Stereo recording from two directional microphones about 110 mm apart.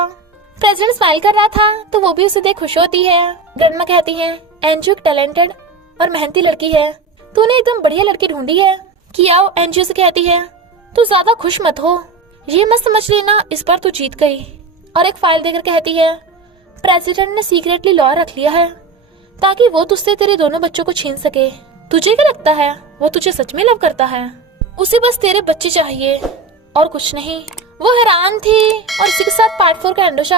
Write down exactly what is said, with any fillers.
President smile कर रहा था तो वो भी उसे देख खुश होती है। ग्रैंडमा कहती है एंजू एक टैलेंटेड और मेहनती लड़की है, तूने एकदम बढ़िया लड़की ढूंढी है। कियाओ एंजू से कहती है तू ज्यादा खुश मत हो, ये मत समझ लेना इस बार तू जीत गई। और एक फाइल देकर कहती है प्रेसिडेंट ने सीक्रेटली लॉ रख लिया है ताकि वो तुझसे तेरे दोनों बच्चों को छीन सके। तुझे क्या लगता है वो तुझे सच में लव करता है? उसे बस तेरे बच्चे चाहिए और कुछ नहीं। वो हैरान थी और इसी के साथ पार्ट फोर का एंड हो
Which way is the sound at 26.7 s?
55° right (ahead or behind).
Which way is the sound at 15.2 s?
50° right (ahead or behind).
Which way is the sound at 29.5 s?
55° right (ahead or behind).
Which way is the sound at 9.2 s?
70° right (ahead or behind).